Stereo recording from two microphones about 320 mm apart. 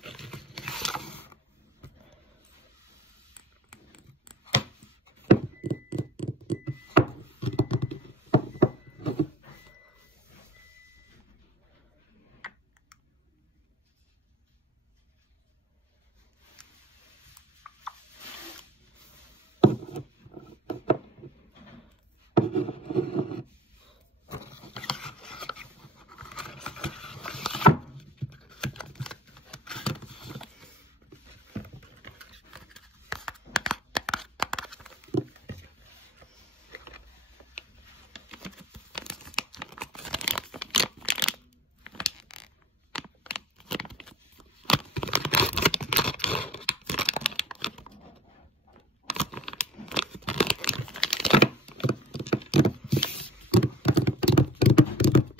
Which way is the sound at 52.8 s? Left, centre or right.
Centre.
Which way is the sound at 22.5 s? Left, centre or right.
Centre.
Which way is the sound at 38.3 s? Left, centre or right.
Centre.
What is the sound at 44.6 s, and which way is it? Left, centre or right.
Computer keyboard, centre.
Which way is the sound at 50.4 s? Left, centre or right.
Centre.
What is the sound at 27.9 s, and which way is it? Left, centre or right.
Computer keyboard, centre.